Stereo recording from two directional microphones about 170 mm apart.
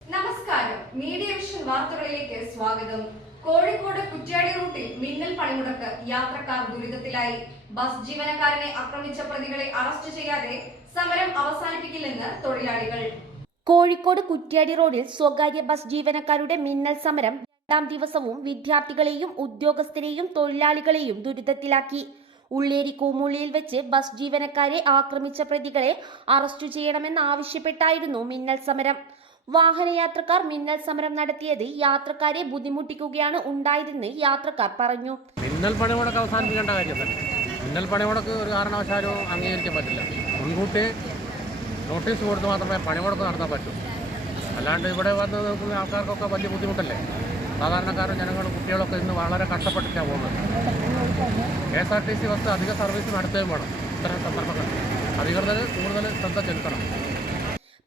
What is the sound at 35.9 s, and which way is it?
Speech, 15° left (ahead or behind).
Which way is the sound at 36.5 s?
30° left (ahead or behind).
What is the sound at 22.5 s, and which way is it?
A woman's voice, 25° right (ahead or behind).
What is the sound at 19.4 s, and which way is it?
A woman's voice, 35° right (ahead or behind).